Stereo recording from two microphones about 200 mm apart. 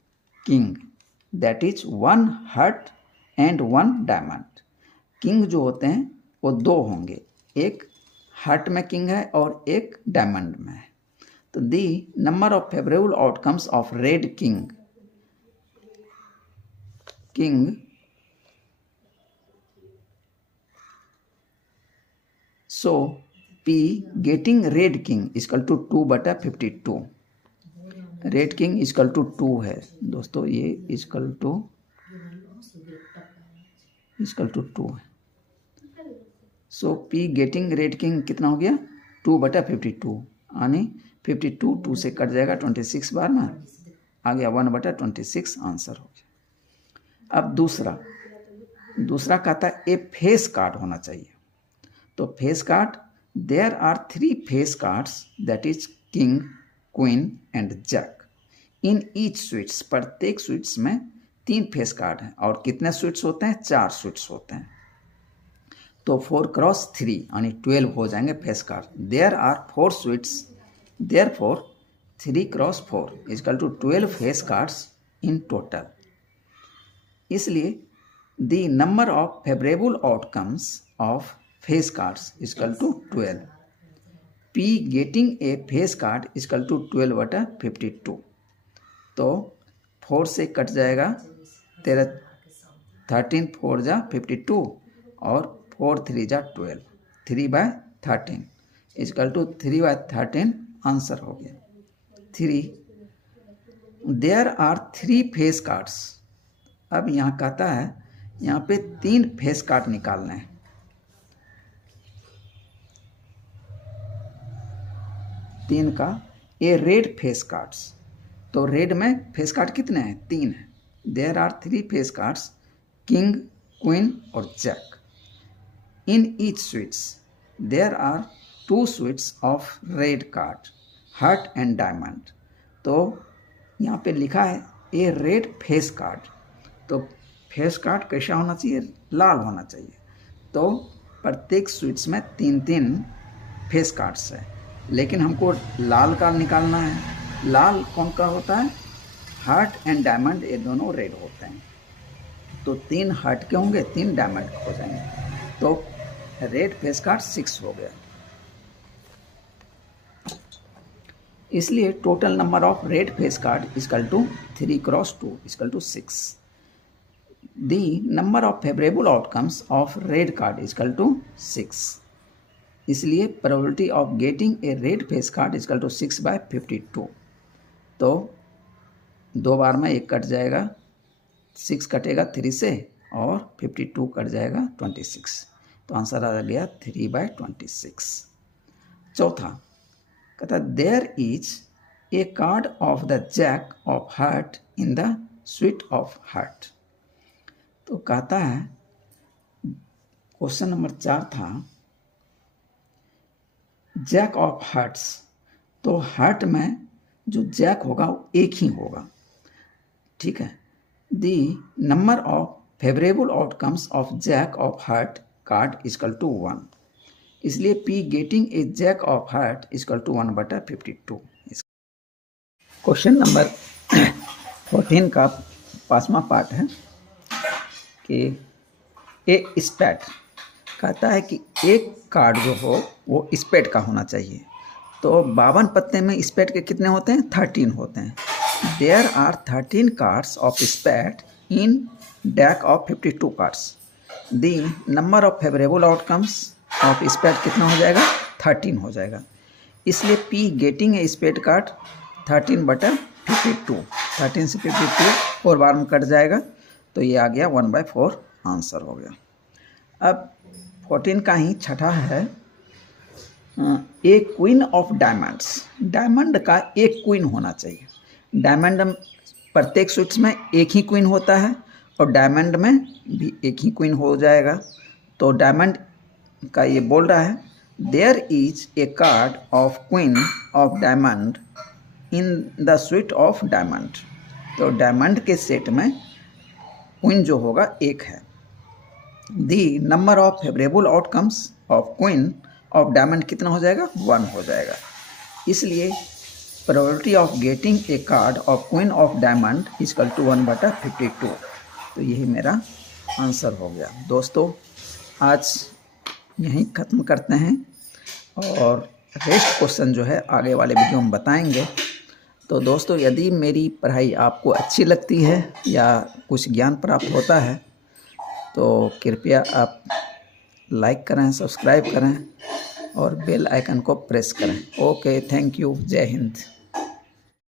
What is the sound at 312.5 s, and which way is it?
Speech, 55° left (ahead or behind).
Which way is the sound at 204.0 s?
40° left (ahead or behind).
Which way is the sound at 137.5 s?
45° left (ahead or behind).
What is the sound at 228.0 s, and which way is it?
Speech, 35° left (ahead or behind).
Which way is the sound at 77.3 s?
45° left (ahead or behind).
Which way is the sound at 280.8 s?
55° left (ahead or behind).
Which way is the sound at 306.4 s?
55° left (ahead or behind).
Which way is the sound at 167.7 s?
40° left (ahead or behind).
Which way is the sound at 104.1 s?
45° left (ahead or behind).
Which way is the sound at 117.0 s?
35° left (ahead or behind).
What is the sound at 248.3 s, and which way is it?
Speech, 50° left (ahead or behind).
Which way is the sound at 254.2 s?
50° left (ahead or behind).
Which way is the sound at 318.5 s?
50° left (ahead or behind).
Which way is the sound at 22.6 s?
40° left (ahead or behind).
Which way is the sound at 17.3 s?
40° left (ahead or behind).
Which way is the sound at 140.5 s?
45° left (ahead or behind).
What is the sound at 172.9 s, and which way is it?
Speech, 40° left (ahead or behind).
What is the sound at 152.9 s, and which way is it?
Speech, 45° left (ahead or behind).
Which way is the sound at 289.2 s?
50° left (ahead or behind).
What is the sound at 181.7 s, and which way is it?
Speech, 45° left (ahead or behind).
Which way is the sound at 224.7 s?
45° left (ahead or behind).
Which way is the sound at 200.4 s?
40° left (ahead or behind).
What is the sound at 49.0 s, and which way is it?
Speech, 40° left (ahead or behind).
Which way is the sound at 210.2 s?
45° left (ahead or behind).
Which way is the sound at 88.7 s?
45° left (ahead or behind).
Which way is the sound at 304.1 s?
50° left (ahead or behind).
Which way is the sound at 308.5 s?
45° left (ahead or behind).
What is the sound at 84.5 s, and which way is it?
Speech, 45° left (ahead or behind).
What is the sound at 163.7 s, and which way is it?
Speech, 40° left (ahead or behind).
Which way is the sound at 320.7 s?
55° left (ahead or behind).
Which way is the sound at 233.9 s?
50° left (ahead or behind).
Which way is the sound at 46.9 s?
40° left (ahead or behind).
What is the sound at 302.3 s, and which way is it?
Speech, 50° left (ahead or behind).